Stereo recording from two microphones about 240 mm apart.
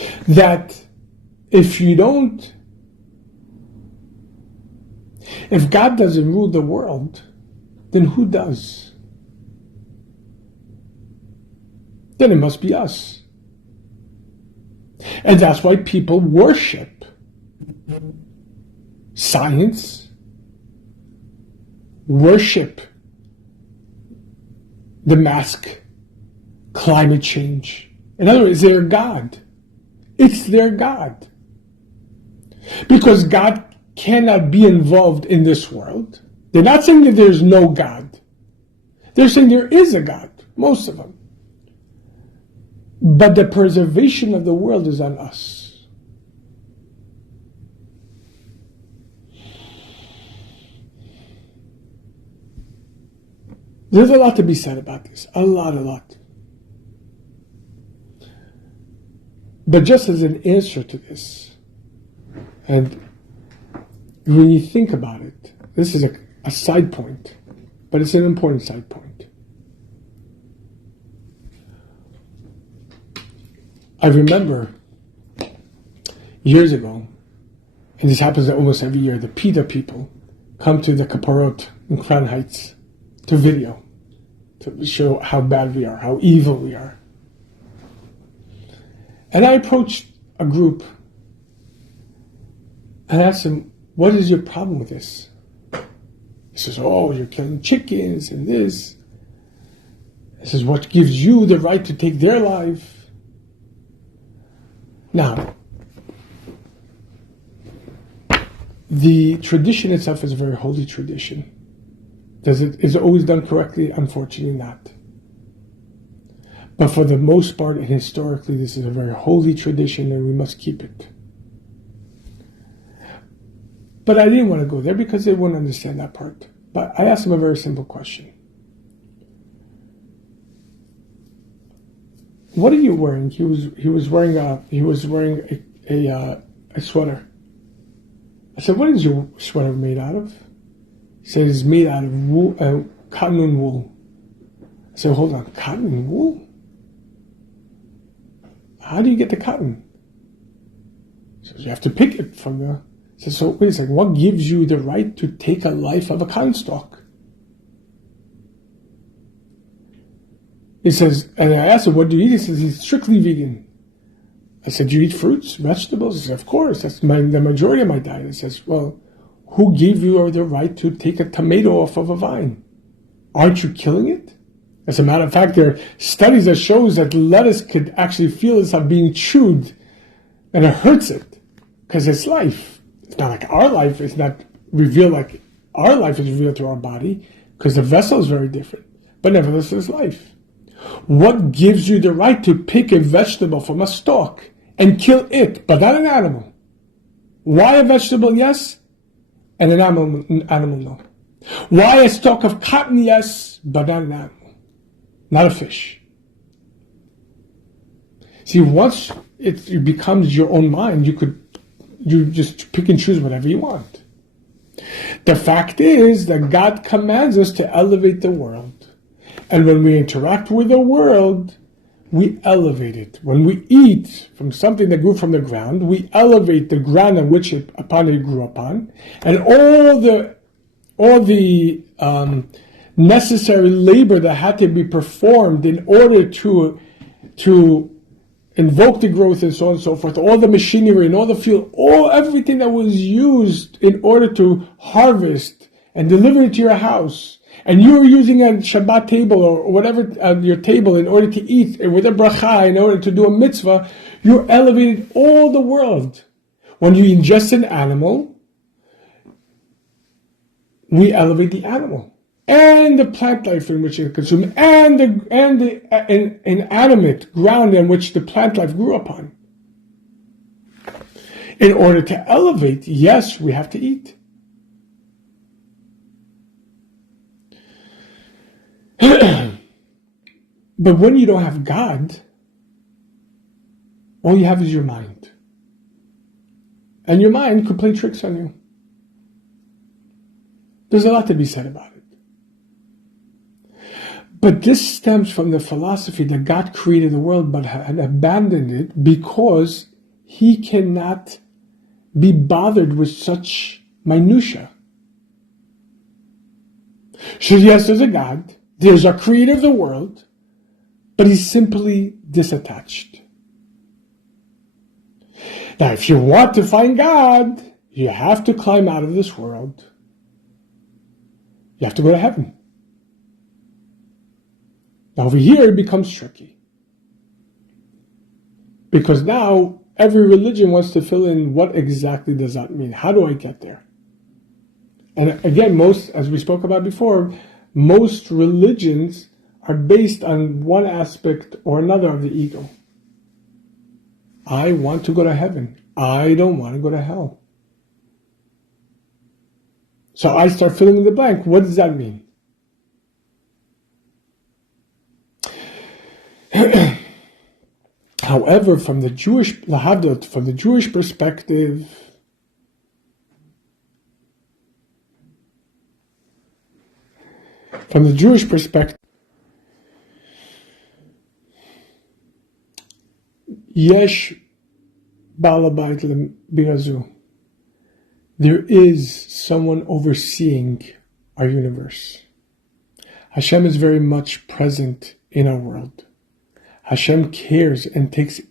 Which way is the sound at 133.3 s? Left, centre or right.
Left.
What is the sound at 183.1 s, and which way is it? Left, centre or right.
A man's voice, left.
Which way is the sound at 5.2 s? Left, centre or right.
Left.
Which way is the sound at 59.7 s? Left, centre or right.
Left.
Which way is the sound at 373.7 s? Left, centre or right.
Left.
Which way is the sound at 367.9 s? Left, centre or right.
Left.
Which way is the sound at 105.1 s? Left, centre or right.
Left.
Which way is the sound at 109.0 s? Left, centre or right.
Left.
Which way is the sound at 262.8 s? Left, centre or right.
Left.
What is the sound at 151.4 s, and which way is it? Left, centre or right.
Speech, left.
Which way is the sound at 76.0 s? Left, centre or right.
Left.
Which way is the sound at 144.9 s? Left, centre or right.
Left.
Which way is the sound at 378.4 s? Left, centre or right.
Left.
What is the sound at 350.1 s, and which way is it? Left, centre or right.
Speech, left.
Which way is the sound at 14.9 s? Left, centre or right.
Left.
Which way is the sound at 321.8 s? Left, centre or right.
Left.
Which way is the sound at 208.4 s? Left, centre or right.
Left.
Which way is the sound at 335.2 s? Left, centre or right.
Left.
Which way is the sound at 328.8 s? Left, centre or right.
Left.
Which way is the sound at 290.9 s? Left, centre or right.
Left.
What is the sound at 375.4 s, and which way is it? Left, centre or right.
Speech, left.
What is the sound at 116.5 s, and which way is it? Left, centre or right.
Speech, left.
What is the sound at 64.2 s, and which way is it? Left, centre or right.
Speech, left.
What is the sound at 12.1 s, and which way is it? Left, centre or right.
Speech, left.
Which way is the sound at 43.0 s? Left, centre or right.
Left.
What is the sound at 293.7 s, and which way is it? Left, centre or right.
Speech, left.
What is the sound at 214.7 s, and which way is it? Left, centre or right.
Speech, left.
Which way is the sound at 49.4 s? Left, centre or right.
Left.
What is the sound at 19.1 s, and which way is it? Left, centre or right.
Speech, left.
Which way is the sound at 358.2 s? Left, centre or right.
Left.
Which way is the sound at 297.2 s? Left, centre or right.
Left.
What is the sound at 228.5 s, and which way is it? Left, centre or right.
A man's voice, left.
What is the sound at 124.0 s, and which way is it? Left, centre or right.
Speech, left.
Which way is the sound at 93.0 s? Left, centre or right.
Left.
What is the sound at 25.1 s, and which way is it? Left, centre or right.
Speech, left.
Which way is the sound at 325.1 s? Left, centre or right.
Left.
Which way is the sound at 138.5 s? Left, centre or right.
Left.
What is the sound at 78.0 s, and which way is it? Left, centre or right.
Speech, left.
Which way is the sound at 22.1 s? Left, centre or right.
Left.